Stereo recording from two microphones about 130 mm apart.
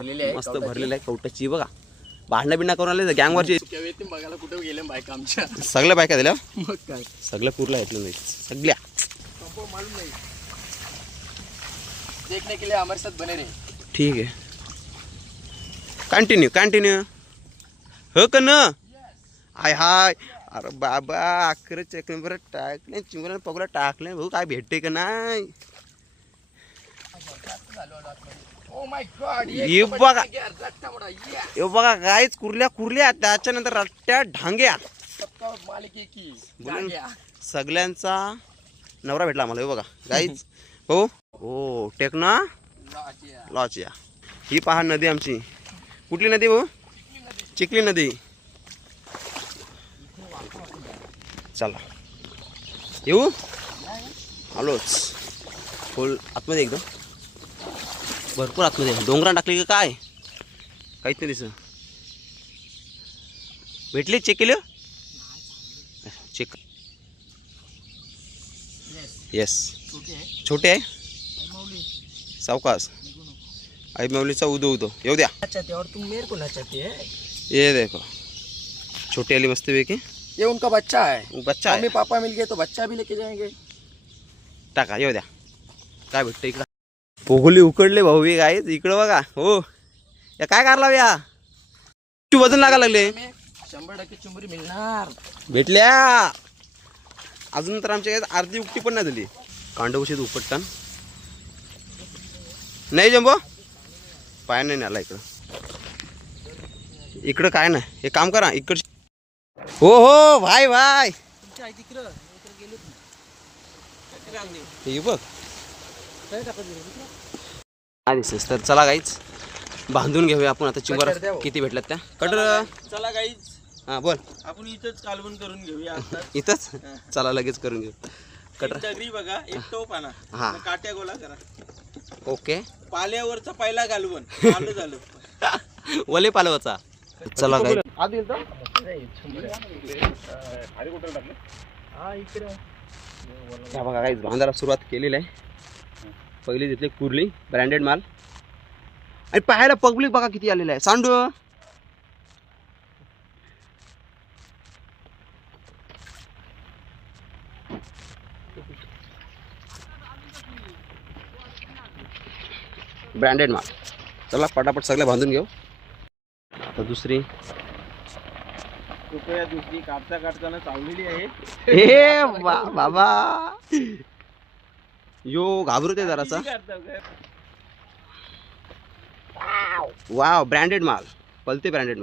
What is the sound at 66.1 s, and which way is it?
Cricket, centre (ahead or behind).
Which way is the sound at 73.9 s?
5° right (ahead or behind).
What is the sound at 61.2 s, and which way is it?
Speech, 10° right (ahead or behind).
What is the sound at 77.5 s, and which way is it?
Speech, centre (ahead or behind).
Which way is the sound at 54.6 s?
Centre (ahead or behind).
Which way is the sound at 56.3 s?
15° left (ahead or behind).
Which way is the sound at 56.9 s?
30° left (ahead or behind).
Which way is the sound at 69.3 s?
Centre (ahead or behind).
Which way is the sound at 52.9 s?
10° right (ahead or behind).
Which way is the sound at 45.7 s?
15° right (ahead or behind).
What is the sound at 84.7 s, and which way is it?
Speech, 5° right (ahead or behind).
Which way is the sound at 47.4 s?
5° right (ahead or behind).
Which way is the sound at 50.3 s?
Centre (ahead or behind).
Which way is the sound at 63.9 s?
Centre (ahead or behind).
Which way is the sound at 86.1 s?
5° left (ahead or behind).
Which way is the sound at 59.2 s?
10° left (ahead or behind).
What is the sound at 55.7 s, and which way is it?
Boat, 15° left (ahead or behind).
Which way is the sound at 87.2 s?
20° right (ahead or behind).